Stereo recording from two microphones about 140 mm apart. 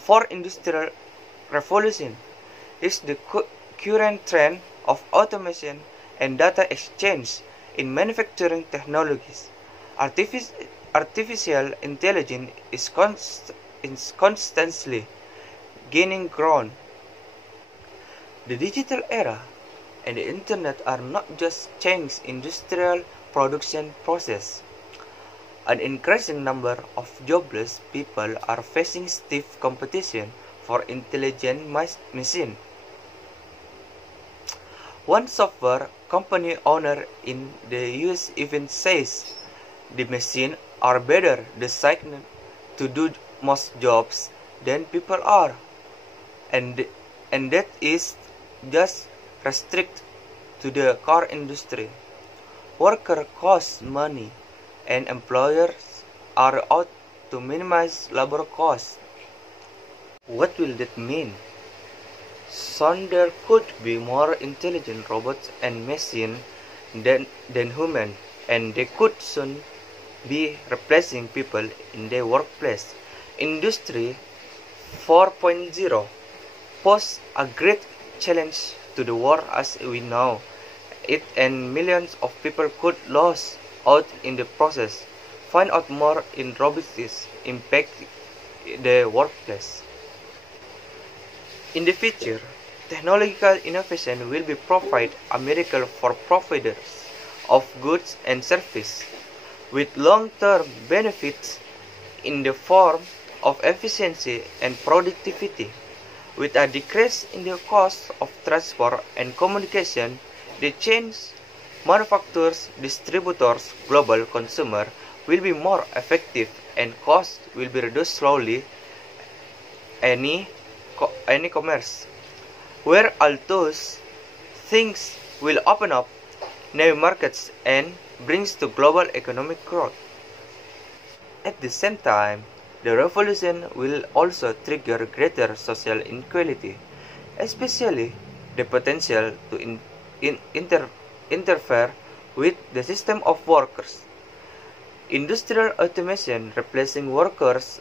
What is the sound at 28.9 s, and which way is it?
Speech, 20° left (ahead or behind).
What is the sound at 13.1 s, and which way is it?
Speech, 20° left (ahead or behind).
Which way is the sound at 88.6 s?
5° right (ahead or behind).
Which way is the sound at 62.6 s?
Centre (ahead or behind).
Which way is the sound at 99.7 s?
Centre (ahead or behind).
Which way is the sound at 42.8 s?
5° right (ahead or behind).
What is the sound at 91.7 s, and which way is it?
Speech, centre (ahead or behind).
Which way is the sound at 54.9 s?
5° right (ahead or behind).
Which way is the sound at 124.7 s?
Centre (ahead or behind).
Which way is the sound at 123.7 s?
25° left (ahead or behind).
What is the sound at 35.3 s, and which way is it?
Speech, 5° right (ahead or behind).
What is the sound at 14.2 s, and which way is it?
Speech, centre (ahead or behind).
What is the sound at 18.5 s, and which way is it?
Speech, 5° right (ahead or behind).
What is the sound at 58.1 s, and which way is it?
A man's voice, 5° right (ahead or behind).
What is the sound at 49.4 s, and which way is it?
A man's voice, 5° right (ahead or behind).